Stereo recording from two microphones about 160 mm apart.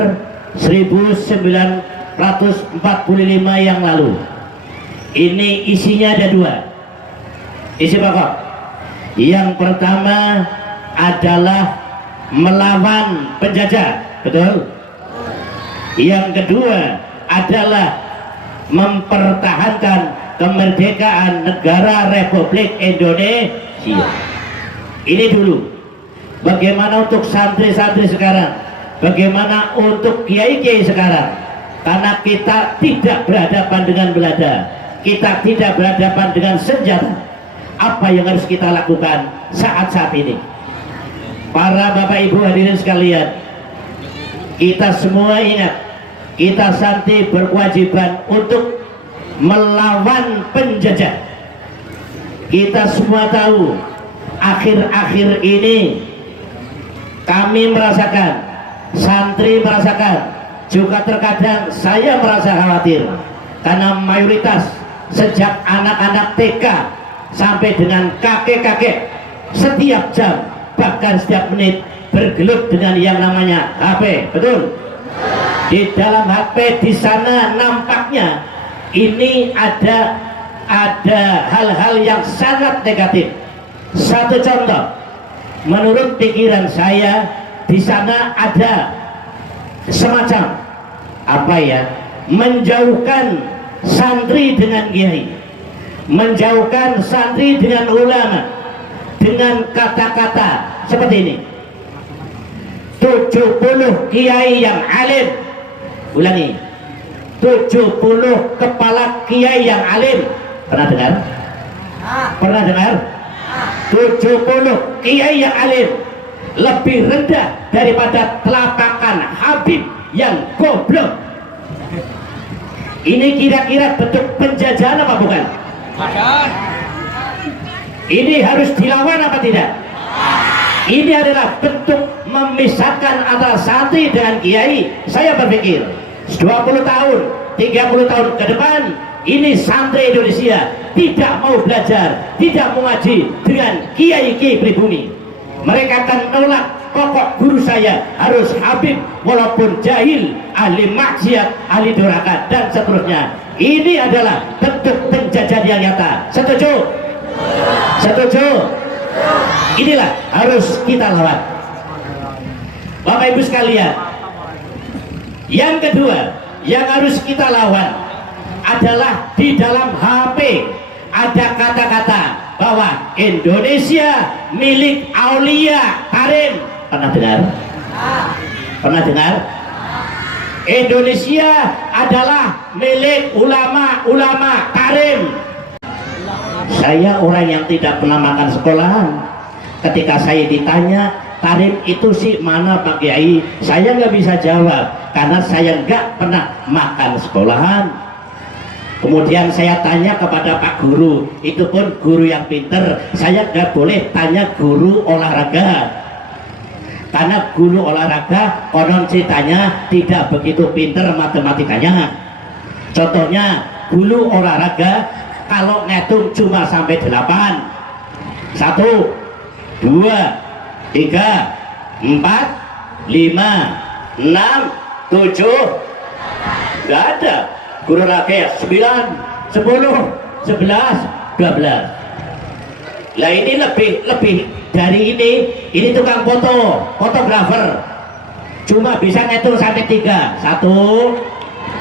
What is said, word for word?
seribu sembilan ratus empat puluh lima yang lalu. Ini isinya ada dua isi pokok. Yang pertama adalah melawan penjajah, betul? Yang kedua adalah mempertahankan kemerdekaan negara Republik Indonesia. Ini dulu. Bagaimana untuk santri-santri sekarang? Bagaimana untuk kiai-kiai sekarang? Karena kita tidak berhadapan dengan Belanda, kita tidak berhadapan dengan senjata. Apa yang harus kita lakukan saat-saat ini? Para bapak ibu hadirin sekalian, kita semua ingat, kita santri berkewajiban untuk melawan penjajah. Kita semua tahu akhir-akhir ini kami merasakan, santri merasakan, juga terkadang saya merasa khawatir karena mayoritas sejak anak-anak T K sampai dengan kakek-kakek setiap jam bahkan setiap menit bergelut dengan yang namanya H P, betul? Di dalam H P di sana nampaknya ini ada ada hal-hal yang sangat negatif. Satu contoh, menurut pikiran saya di sana ada semacam apa ya, menjauhkan santri dengan kiai, menjauhkan santri dengan ulama dengan kata-kata seperti ini. tujuh puluh kiai yang alim, ulangi, tujuh puluh kepala kiai yang alim. Pernah dengar? Pernah dengar? tujuh puluh kiai yang alim lebih rendah daripada telapakan Habib yang goblok. Ini kira-kira bentuk penjajahan apa bukan? Ini harus dilawan apa tidak? Ini adalah bentuk memisahkan antara santri dengan kiai. Saya berpikir dua puluh tahun, tiga puluh tahun ke depan ini santri Indonesia tidak mau belajar, tidak mau ngaji dengan kiai-kiai pribumi. Mereka akan menolak pokok guru saya harus Habib walaupun jahil, ahli maksiat, ahli durhaka dan seterusnya. Ini adalah bentuk penjajahan yang nyata. Setuju? Setuju? Inilah harus kita lawan. Bapak ibu sekalian, yang kedua yang harus kita lawan adalah di dalam H P ada kata-kata bahwa Indonesia milik Aulia Karim. Pernah dengar? Pernah dengar? Indonesia adalah milik ulama-ulama Karim. Saya orang yang tidak pernah makan sekolahan. Ketika saya ditanya Karim itu sih mana Pak Kiai, saya nggak bisa jawab karena saya nggak pernah makan sekolahan. Kemudian saya tanya kepada Pak Guru, itu pun guru yang pinter, saya nggak boleh tanya guru olahraga karena guru olahraga konon ceritanya tidak begitu pinter matematikanya. Contohnya guru olahraga kalau ngitung cuma sampai delapan, satu, dua, tiga, empat, lima, enam, tujuh, nggak ada. Guru olahraga sembilan, sepuluh, sebelas, dua belas. Lah ini lebih lebih dari ini. Ini tukang foto, fotografer cuma bisa ngitung sampai tiga, satu,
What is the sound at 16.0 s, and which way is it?
A man's voice, 55° left (ahead or behind).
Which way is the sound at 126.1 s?
35° left (ahead or behind).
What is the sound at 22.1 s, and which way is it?
A man's voice, 55° left (ahead or behind).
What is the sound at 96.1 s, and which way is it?
A man's voice, 55° left (ahead or behind).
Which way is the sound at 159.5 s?
50° left (ahead or behind).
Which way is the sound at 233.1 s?
55° left (ahead or behind).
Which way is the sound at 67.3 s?
55° left (ahead or behind).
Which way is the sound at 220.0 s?
55° left (ahead or behind).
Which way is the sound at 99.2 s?
55° left (ahead or behind).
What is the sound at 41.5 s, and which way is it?
A man's voice, 55° left (ahead or behind).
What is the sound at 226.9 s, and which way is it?
A man's voice, 55° left (ahead or behind).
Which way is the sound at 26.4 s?
55° left (ahead or behind).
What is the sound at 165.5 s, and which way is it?
A man's voice, 55° left (ahead or behind).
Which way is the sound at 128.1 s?
55° left (ahead or behind).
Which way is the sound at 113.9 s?
55° left (ahead or behind).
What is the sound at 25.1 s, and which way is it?
A man's voice, 55° left (ahead or behind).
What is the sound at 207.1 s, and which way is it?
A man's voice, 55° left (ahead or behind).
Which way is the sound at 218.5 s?
55° left (ahead or behind).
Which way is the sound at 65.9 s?
55° left (ahead or behind).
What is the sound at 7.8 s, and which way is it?
Speech, 55° left (ahead or behind).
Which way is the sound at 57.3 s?
55° left (ahead or behind).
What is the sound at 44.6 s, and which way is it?
A man's voice, 55° left (ahead or behind).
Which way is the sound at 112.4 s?
55° left (ahead or behind).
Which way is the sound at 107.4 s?
55° left (ahead or behind).